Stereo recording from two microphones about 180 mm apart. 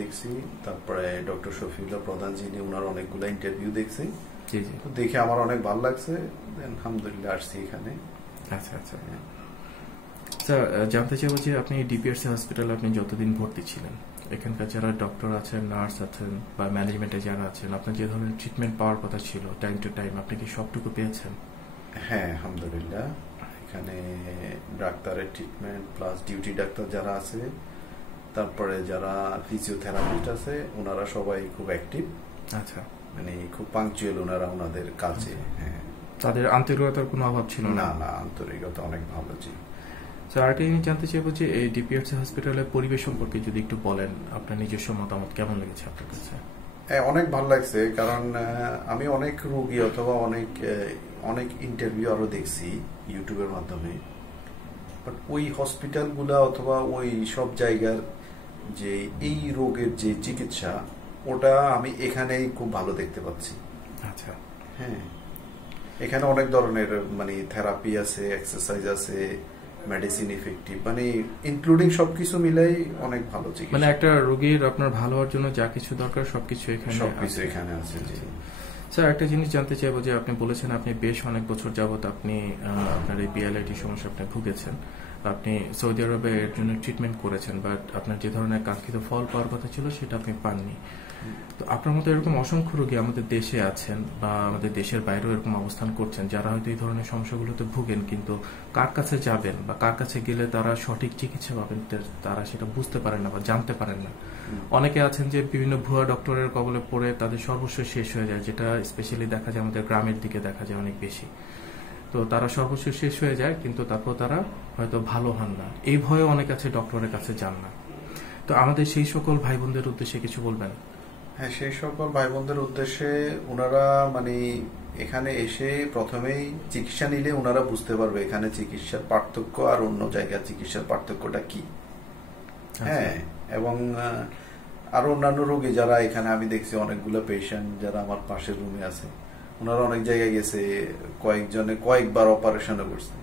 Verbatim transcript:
দেখছি, তারপরে ডক্টর শফিউল্লাহ প্রধান যিনি ওনার অনেকগুলো ইন্টারভিউ দেখছি, দেখে আমার অনেক ভালো লাগছে, আলহামদুলিল্লাহ আসছি এখানে। আচ্ছা আচ্ছা স্যার, জানতে চাইবো যে আপনি ডিপিআরসি হসপিটালে আপনি যতদিন ভর্তি ছিলেন, এখানকার যারা ডক্টর আছেন, নার্স আছেন বা ম্যানেজমেন্টে যারা আছেন, আপনার যে ধরনের ট্রিটমেন্ট পাওয়ার কথা ছিল টাইম টু টাইম, আপনি কি সবটুকু পেয়েছেন? হ্যাঁ আলহামদুলিল্লাহ, এখানে ডাক্তারের ট্রিটমেন্ট প্লাস ডিউটি ডাক্তার যারা আছে, তারপরে যারা ফিজিওথেরাপিস্ট আছে, ওনারা সবাই খুব অ্যাক্টিভ। আচ্ছা, মানে খুব পাংচুয়াল ওনারা ওনাদের কাজে। হ্যাঁ, তাদের আন্তরিকতার কোনো অভাব ছিল না? না, আন্তরিকতা অনেক ভালো ছিল। আরেকটা জিনিস জানতে চাইবো যে এই ডিপিআরসি হসপিটালের পরিবেশ সম্পর্কে যদি একটু বলেন, আপনার নিজস্ব মতামত কেমন লেগেছে আপনার কাছে? অনেক ভালো লাগছে, কারণ আমি অনেক রোগী অথবা অনেক অনেক ইন্টারভিউ আরো দেখছি ইউটিউবের মাধ্যমে, বাট ওই হসপিটাল গুলা অথবা ওই সব জায়গার যে এই রোগের যে চিকিৎসা, ওটা আমি এখানেই খুব ভালো দেখতে পাচ্ছি। আচ্ছা, হ্যাঁ, এখানে অনেক ধরনের মানে থেরাপি আছে, এক্সারসাইজ আছে, মেডিসিন ইফেক্টিভ, মানে ইনক্লুডিং সবকিছু মিলাই অনেক ভালো চিকিৎসা। মানে একটা রোগীর আপনার ভালো হওয়ার জন্য যা কিছু দরকার সবকিছু এখানে সবকিছু এখানে আছে। স্যার, একটা জিনিস জানতে চাইবো যে আপনি বলেছেন আপনি বেশ অনেক বছর যাবত আপনি আপনার এই পিএলআইটি সমস্যা আপনি ভুগেছেন, আপনি সৌদি আরবে এর জন্য ট্রিটমেন্ট করেছেন, বাট আপনার যে ধরনের কাঙ্ক্ষিত ফল পাওয়ার কথা ছিল সেটা আপনি পাননি। তো আপনার মতো এরকম অসংখ্য রোগী আমাদের দেশে আছেন বা আমাদের দেশের বাইরেও এরকম অবস্থান করছেন, যারা হয়তো এই ধরনের সমস্যাগুলোতে ভুগেন, কিন্তু কার কাছে যাবেন বা কার কাছে গেলে তারা সঠিক চিকিৎসা পাবেন তারা সেটা বুঝতে পারেন না বা জানতে পারেন না। অনেকে আছেন যে বিভিন্ন ভুয়া ডক্টরের কবলে পড়ে তাদের সর্বস্ব শেষ হয়ে যায়, যেটা স্পেশালি দেখা যায় আমাদের গ্রামের দিকে দেখা যায় অনেক বেশি। তো তারা সর্বস্ব শেষ হয়ে যায়, কিন্তু তারপর তারা হয়তো ভালো হন না, এই ভয়ে অনেক আছে ডক্টরের কাছে যান না। তো আমাদের সেই সকল ভাই বোনদের উদ্দেশ্যে কিছু বলবেন? হ্যাঁ, সেই সকল ভাই বোনদের উদ্দেশ্যে, ওনারা মানে এখানে এসে প্রথমেই চিকিৎসা নিলে ওনারা বুঝতে পারবে এখানে চিকিৎসার পার্থক্য আর অন্য জায়গার চিকিৎসার পার্থক্যটা কি। হ্যাঁ, এবং আরো অন্যান্য রোগী যারা এখানে আমি দেখছি, অনেকগুলো পেশেন্ট যারা আমার পাশের রুমে আছে, ওনারা অনেক জায়গায় গেছে, কয়েকজনে কয়েকবার অপারেশনও করছে।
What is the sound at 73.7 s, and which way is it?
Speech, 55° left (ahead or behind).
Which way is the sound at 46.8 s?
5° right (ahead or behind).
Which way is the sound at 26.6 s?
5° right (ahead or behind).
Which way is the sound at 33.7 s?
5° right (ahead or behind).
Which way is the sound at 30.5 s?
5° right (ahead or behind).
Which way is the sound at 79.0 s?
55° left (ahead or behind).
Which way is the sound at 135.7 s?
5° right (ahead or behind).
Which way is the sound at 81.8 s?
55° left (ahead or behind).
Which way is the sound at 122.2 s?
5° right (ahead or behind).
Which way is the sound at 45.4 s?
55° left (ahead or behind).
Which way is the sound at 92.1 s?
55° left (ahead or behind).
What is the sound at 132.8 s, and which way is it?
Speech, 65° left (ahead or behind).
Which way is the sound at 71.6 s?
5° right (ahead or behind).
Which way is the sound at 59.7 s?
5° right (ahead or behind).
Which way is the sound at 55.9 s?
5° right (ahead or behind).